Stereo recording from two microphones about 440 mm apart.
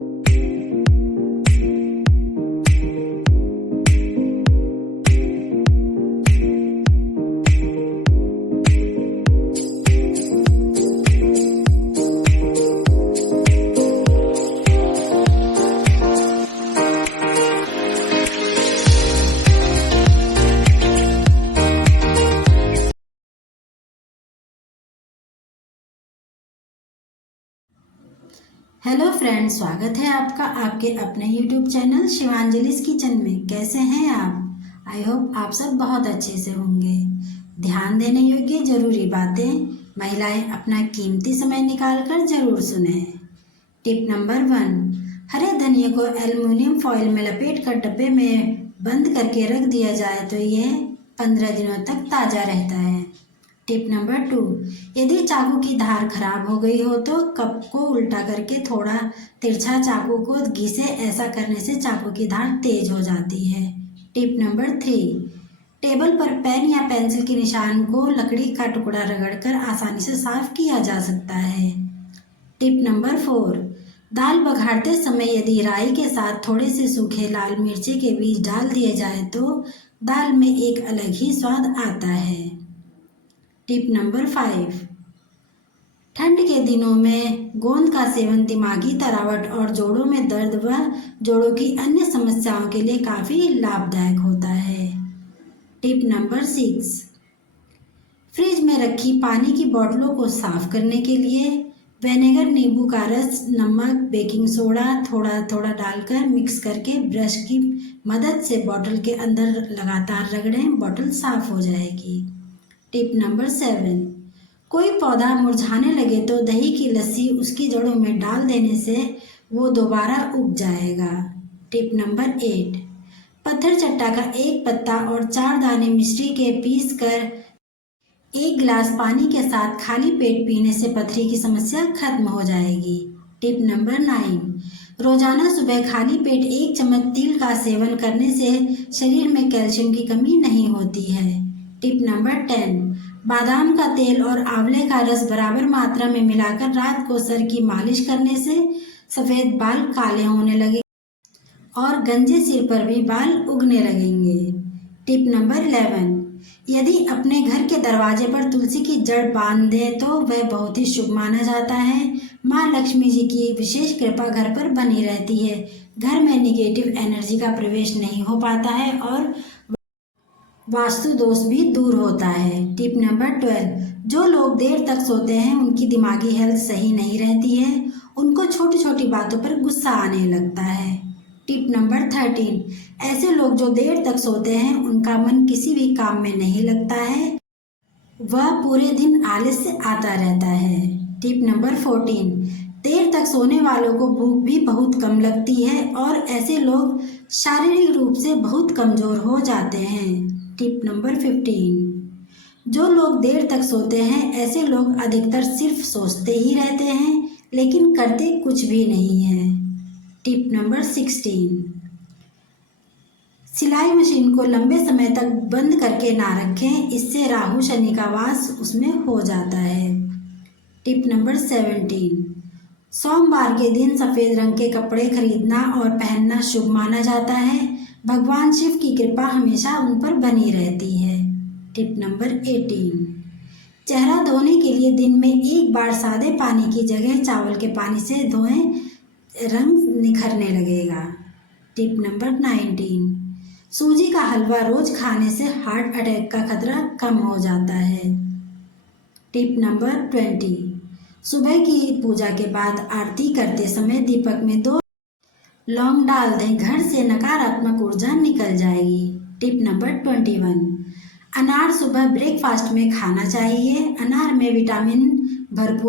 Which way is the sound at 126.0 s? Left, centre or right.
Left.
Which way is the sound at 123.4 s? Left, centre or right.
Left.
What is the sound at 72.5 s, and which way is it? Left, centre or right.
A woman's voice, left.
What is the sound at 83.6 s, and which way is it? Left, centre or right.
A woman's voice, left.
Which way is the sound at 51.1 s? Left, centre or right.
Left.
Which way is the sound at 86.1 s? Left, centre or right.
Left.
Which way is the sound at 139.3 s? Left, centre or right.
Left.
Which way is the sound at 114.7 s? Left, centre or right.
Left.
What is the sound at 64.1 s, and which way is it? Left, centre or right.
A woman's voice, left.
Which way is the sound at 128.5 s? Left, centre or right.
Left.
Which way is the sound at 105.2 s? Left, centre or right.
Left.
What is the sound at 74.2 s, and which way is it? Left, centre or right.
A woman's voice, left.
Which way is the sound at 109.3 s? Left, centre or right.
Left.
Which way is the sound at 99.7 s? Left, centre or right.
Left.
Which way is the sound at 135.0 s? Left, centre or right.
Left.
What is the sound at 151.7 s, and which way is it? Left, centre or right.
A woman's voice, left.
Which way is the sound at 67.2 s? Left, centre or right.
Left.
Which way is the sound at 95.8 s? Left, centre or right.
Left.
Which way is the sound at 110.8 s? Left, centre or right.
Left.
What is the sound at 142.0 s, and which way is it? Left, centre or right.
A woman's voice, left.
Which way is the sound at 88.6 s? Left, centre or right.
Left.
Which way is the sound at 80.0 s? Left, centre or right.
Left.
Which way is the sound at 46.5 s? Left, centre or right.
Left.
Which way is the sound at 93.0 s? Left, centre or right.
Left.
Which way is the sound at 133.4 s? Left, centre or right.
Left.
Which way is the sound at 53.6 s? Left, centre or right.
Left.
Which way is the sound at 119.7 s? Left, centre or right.
Left.